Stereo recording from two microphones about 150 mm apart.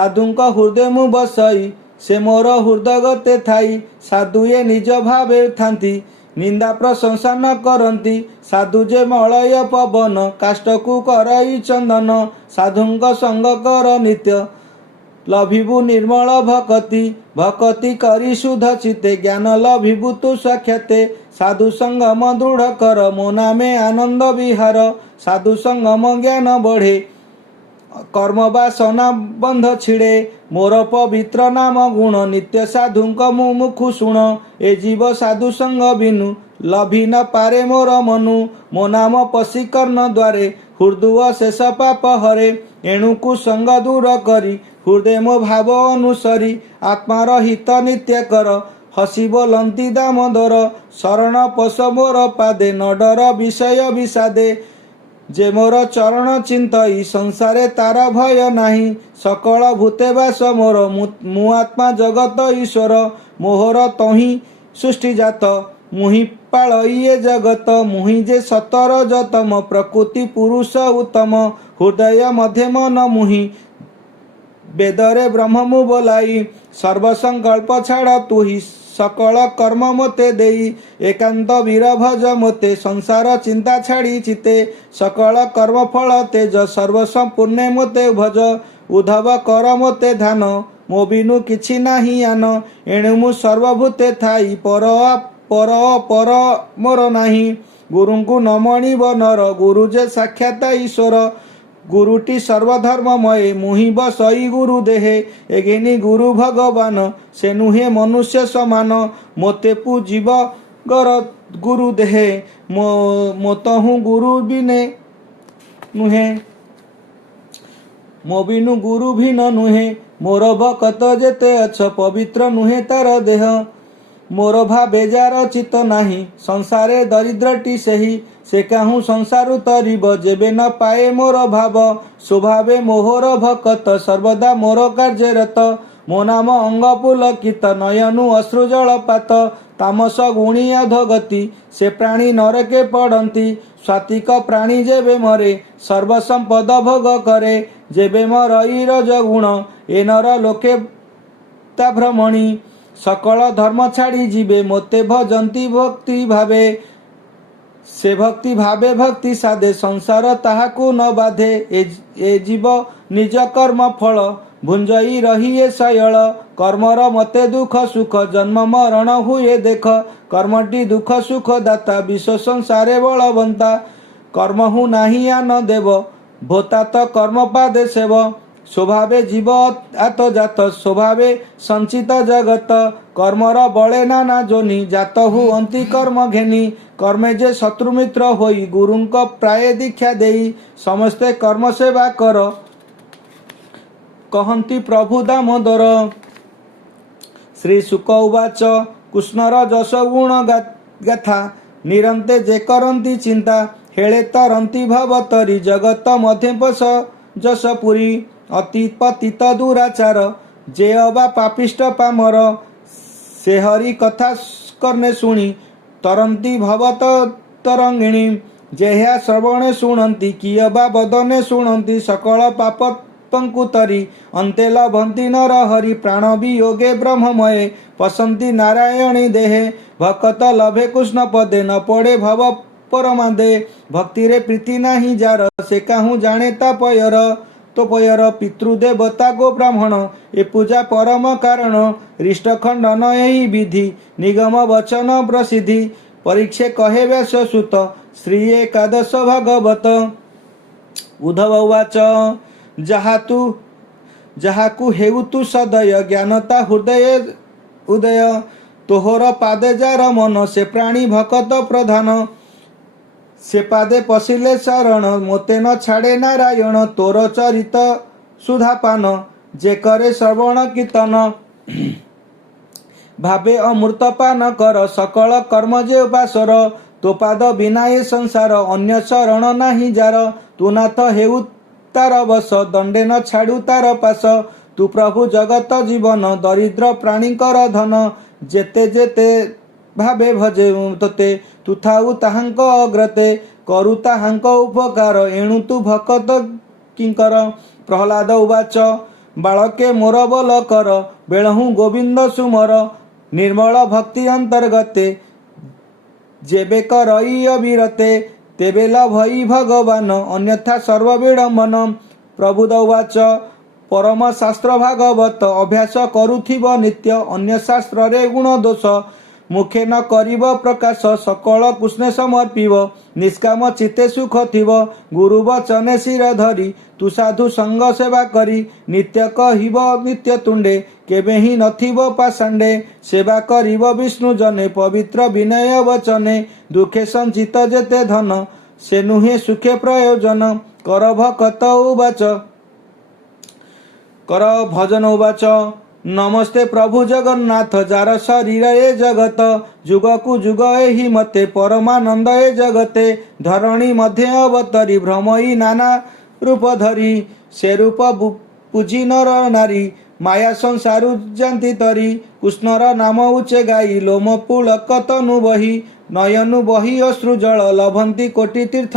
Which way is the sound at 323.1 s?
45° left (ahead or behind).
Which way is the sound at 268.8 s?
45° left (ahead or behind).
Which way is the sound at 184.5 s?
40° left (ahead or behind).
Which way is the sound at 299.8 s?
40° left (ahead or behind).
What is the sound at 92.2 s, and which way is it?
Speech, 45° left (ahead or behind).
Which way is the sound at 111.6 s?
45° left (ahead or behind).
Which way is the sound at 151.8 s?
45° left (ahead or behind).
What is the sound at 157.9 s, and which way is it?
Speech, 40° left (ahead or behind).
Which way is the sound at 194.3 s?
35° left (ahead or behind).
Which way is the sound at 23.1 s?
40° left (ahead or behind).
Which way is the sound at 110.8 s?
40° left (ahead or behind).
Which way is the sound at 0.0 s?
40° left (ahead or behind).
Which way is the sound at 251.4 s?
45° left (ahead or behind).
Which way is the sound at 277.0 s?
40° left (ahead or behind).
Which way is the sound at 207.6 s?
40° left (ahead or behind).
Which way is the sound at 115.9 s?
45° left (ahead or behind).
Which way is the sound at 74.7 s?
45° left (ahead or behind).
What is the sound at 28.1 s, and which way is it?
Speech, 40° left (ahead or behind).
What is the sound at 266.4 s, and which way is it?
Speech, 25° left (ahead or behind).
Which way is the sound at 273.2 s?
40° left (ahead or behind).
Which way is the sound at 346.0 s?
40° left (ahead or behind).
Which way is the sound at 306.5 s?
40° left (ahead or behind).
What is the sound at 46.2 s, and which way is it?
Speech, 45° left (ahead or behind).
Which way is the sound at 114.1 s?
30° left (ahead or behind).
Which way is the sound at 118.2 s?
35° left (ahead or behind).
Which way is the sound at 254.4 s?
50° left (ahead or behind).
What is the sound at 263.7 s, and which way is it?
Speech, 50° left (ahead or behind).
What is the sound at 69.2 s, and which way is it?
Speech, 45° left (ahead or behind).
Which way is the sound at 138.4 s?
40° left (ahead or behind).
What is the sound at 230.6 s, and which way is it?
Speech, 45° left (ahead or behind).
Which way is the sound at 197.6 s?
40° left (ahead or behind).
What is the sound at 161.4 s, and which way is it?
Speech, 40° left (ahead or behind).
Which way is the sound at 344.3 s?
45° left (ahead or behind).